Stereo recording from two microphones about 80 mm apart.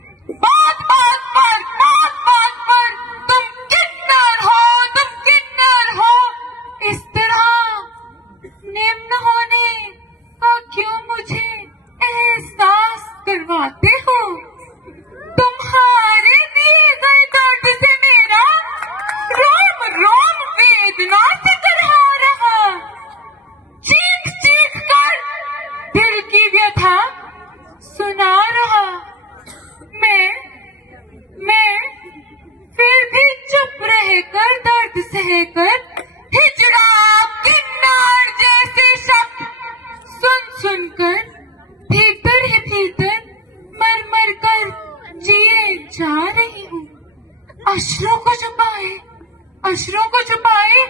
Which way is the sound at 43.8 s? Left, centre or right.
Right.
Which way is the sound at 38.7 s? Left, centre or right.
Right.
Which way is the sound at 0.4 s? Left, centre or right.
Right.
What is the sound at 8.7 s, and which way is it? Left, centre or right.
Child singing, right.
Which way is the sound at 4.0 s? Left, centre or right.
Right.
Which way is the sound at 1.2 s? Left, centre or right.
Right.